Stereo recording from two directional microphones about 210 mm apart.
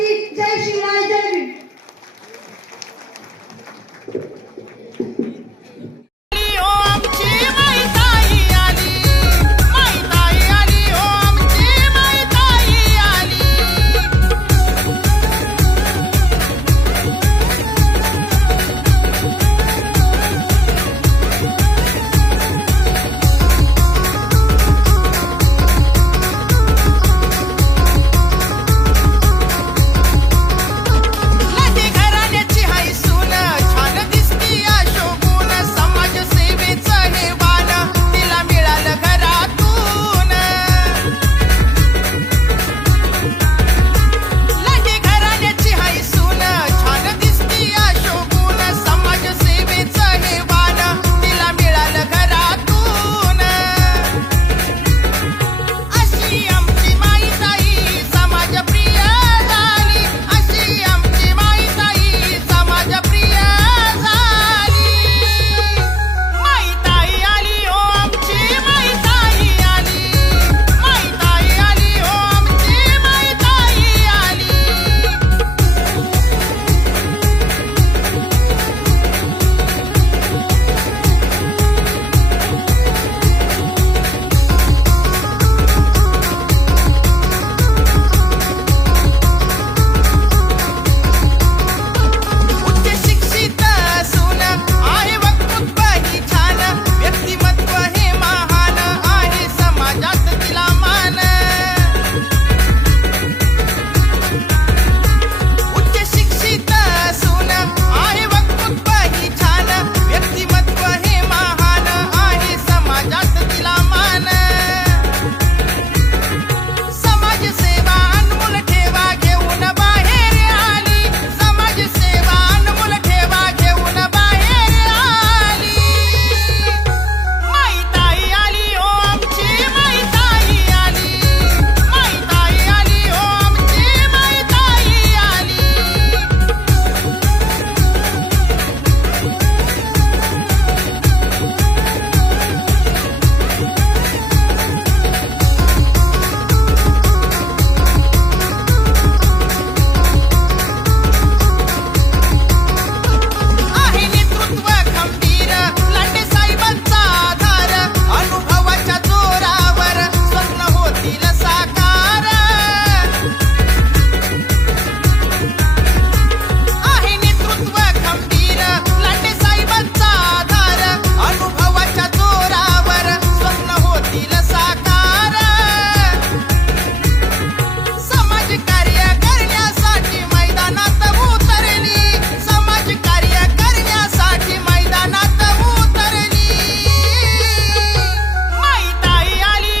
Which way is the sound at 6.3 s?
Centre (ahead or behind).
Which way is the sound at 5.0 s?
40° right (ahead or behind).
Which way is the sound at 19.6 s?
55° right (ahead or behind).